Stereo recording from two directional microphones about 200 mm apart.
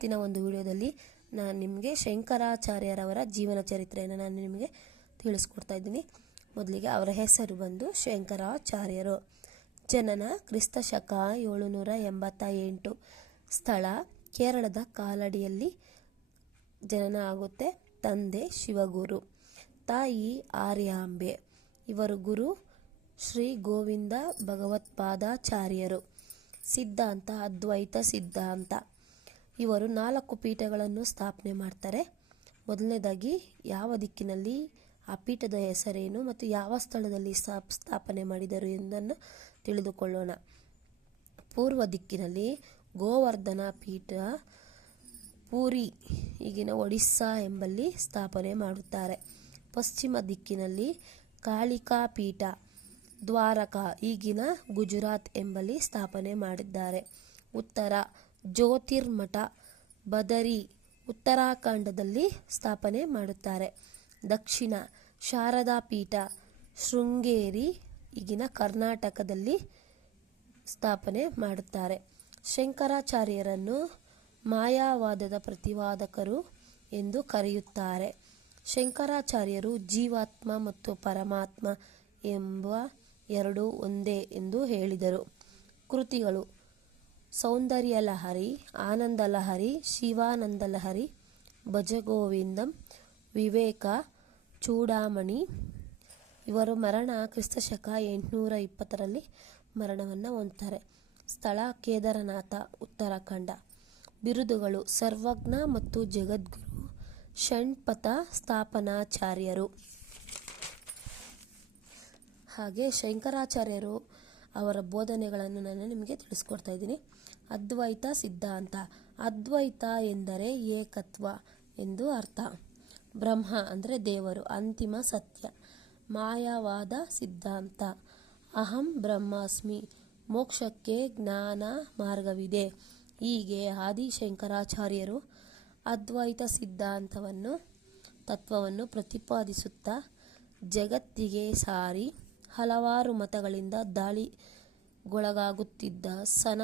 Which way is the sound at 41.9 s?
30° right (ahead or behind).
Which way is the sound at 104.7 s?
30° right (ahead or behind).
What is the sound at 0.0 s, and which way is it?
A woman's voice, 30° right (ahead or behind).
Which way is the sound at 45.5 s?
35° right (ahead or behind).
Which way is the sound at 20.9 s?
35° right (ahead or behind).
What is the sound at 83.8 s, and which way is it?
A woman's voice, 30° right (ahead or behind).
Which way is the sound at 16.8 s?
30° right (ahead or behind).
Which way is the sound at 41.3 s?
35° right (ahead or behind).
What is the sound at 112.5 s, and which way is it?
A woman's voice, 20° right (ahead or behind).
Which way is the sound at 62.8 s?
35° right (ahead or behind).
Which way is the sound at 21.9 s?
30° right (ahead or behind).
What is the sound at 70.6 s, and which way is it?
A woman's voice, 35° right (ahead or behind).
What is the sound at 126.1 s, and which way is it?
A woman's voice, 25° right (ahead or behind).